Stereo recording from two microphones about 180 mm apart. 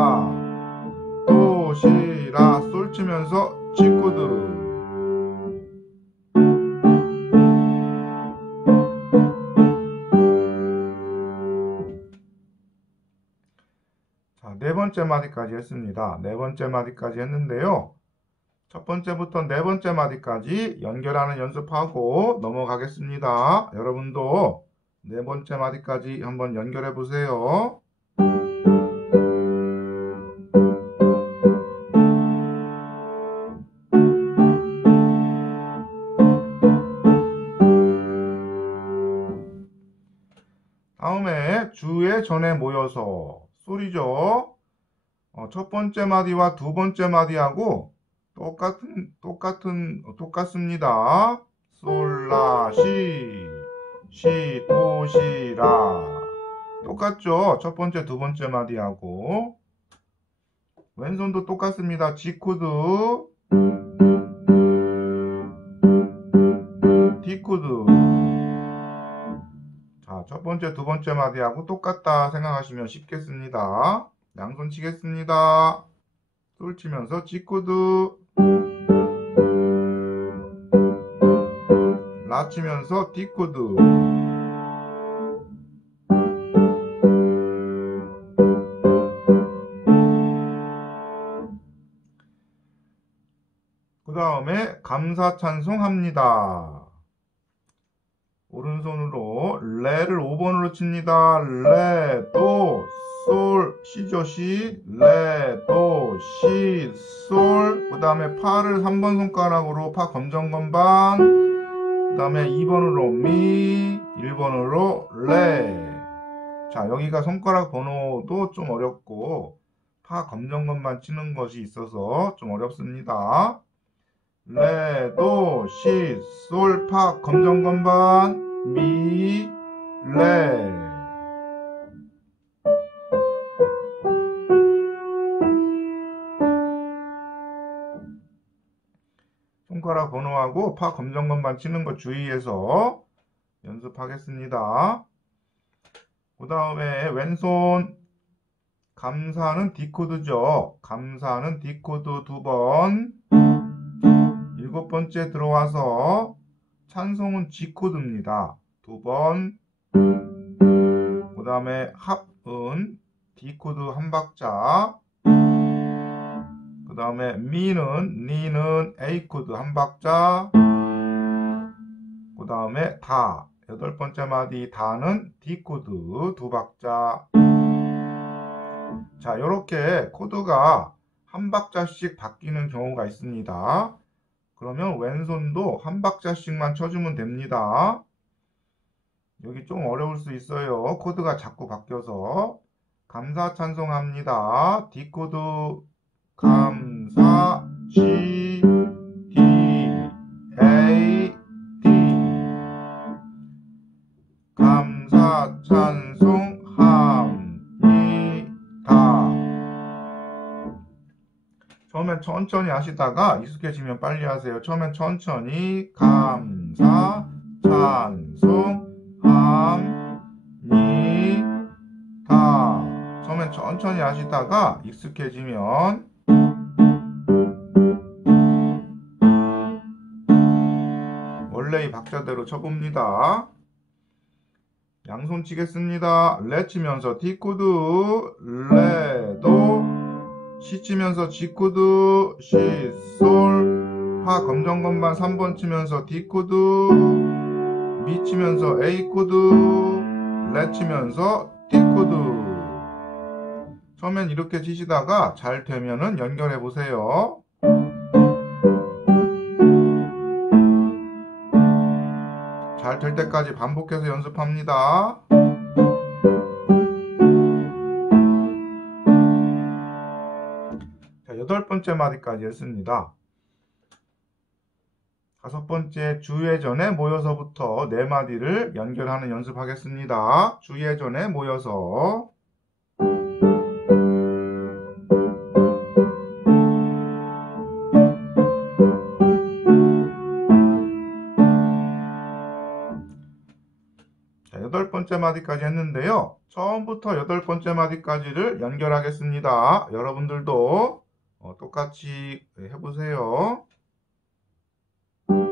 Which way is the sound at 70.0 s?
5° left (ahead or behind).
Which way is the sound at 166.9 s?
5° left (ahead or behind).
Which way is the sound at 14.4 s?
Centre (ahead or behind).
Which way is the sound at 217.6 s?
5° left (ahead or behind).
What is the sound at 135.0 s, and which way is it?
Music, centre (ahead or behind).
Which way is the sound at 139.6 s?
Centre (ahead or behind).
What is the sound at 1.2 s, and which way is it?
Music, centre (ahead or behind).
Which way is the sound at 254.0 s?
Centre (ahead or behind).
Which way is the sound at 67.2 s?
5° left (ahead or behind).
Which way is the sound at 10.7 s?
65° right (ahead or behind).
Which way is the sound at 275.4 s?
Centre (ahead or behind).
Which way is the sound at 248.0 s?
Centre (ahead or behind).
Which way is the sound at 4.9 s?
70° right (ahead or behind).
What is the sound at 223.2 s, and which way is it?
Speech, 5° left (ahead or behind).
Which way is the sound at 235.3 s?
Centre (ahead or behind).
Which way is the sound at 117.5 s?
Centre (ahead or behind).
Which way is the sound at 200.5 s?
5° left (ahead or behind).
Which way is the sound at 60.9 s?
5° left (ahead or behind).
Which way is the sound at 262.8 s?
Centre (ahead or behind).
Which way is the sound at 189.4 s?
5° left (ahead or behind).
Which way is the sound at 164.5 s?
5° left (ahead or behind).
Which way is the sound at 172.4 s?
5° left (ahead or behind).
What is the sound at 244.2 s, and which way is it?
Speech, centre (ahead or behind).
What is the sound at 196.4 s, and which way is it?
Music, 5° left (ahead or behind).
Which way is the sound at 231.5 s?
Centre (ahead or behind).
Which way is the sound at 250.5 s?
Centre (ahead or behind).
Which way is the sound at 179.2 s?
5° left (ahead or behind).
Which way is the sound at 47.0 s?
Centre (ahead or behind).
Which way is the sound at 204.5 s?
5° left (ahead or behind).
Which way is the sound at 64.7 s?
60° right (ahead or behind).